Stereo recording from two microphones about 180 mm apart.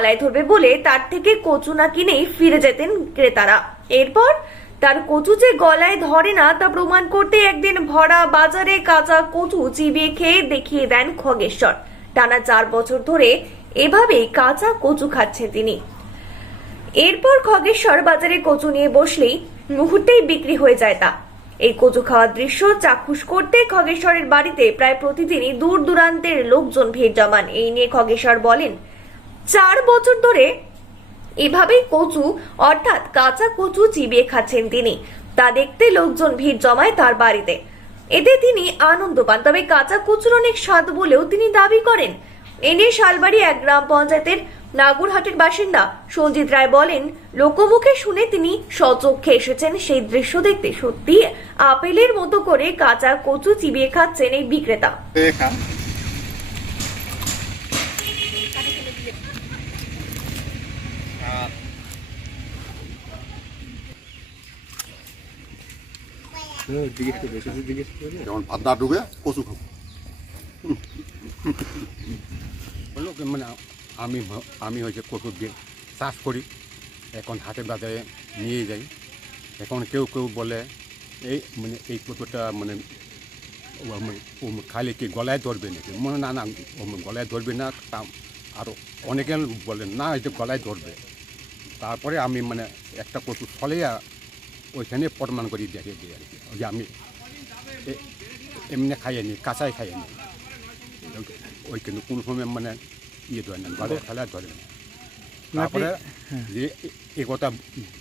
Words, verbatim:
গলায় ধরবে বলে তার থেকে কচু না কিনেই ফিরে যেতেন ক্রেতারা। এরপর তার কচু যে গলায় ধরে না তা প্রমাণ করতে একদিন ভরা বাজারে কাঁচা কচু চিবিয়ে খেয়ে দেখিয়ে দেন খগেশ্বর। টানা চার বছর ধরে এভাবেই কাঁচা কচু খাচ্ছেন তিনি। এরপর খগেশ্বর বাজারে কচু নিয়ে বসলেই মুহূর্তেই বিক্রি হয়ে যায় তা। এই কচু খাওয়ার দৃশ্য চাক্ষুষ করতে খগেশ্বরের বাড়িতে প্রায় প্রতিদিনই দূর দূরান্তের লোকজন ভিড় জমান। এই নিয়ে খগেশ্বর বলেন, চার বছর ধরে এভাবেই কচু অর্থাৎ কাঁচা কচু চিবিয়ে খাচ্ছেন তিনি। তা দেখতে লোকজন ভিড় জমায় তার বাড়িতে। এতে তিনি আনন্দ পান। তবে কাঁচা কচুর অনেক স্বাদ বলেও তিনি দাবি করেন। এ নিয়ে শালবাড়ি এক গ্রাম পঞ্চায়েতের নাগুরহাটের বাসিন্দা সঞ্জিত রায় বলেন, লোকমুখে শুনে তিনি স্বচক্ষে এসেছেন সেই দৃশ্য দেখতে। সত্যি আপেলের মতো করে কাঁচা কচু চিবিয়ে খাচ্ছেন এই বিক্রেতা। যেমন ভাত ঢুকে কচু খাবো মানে আমি আমি হয়েছে কচু দিয়ে চাষ করি, এখন হাটে বাজারে নিয়ে যাই। এখন কেউ কেউ বলে এই মানে এই কচুটা মানে খালি কি গলায় ধরবে নাকি? মানে না না গলায় ধরবে না। আরও অনেকে বলেন না এটা গলায় ধরবে। তারপরে আমি মানে একটা কচু ফলে ওইখানে প্রমাণ করি দেখে দিই আর কি, যে আমি এমনি খাইনি, কাঁচাই খাইনি। ওই কিন্তু কোনো সময় মানে ইয়ে ধরে না, গলায় খেলা ধরে না। তারপরে যে এ কথা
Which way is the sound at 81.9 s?
Centre (ahead or behind).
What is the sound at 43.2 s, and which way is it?
A woman's voice, centre (ahead or behind).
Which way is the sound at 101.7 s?
5° left (ahead or behind).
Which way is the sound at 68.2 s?
Centre (ahead or behind).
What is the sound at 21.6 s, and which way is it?
A woman's voice, 10° right (ahead or behind).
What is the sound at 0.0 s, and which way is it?
A woman's voice, 10° right (ahead or behind).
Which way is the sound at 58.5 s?
65° left (ahead or behind).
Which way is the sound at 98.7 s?
Centre (ahead or behind).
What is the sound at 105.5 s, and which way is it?
Speech, centre (ahead or behind).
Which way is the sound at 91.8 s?
Centre (ahead or behind).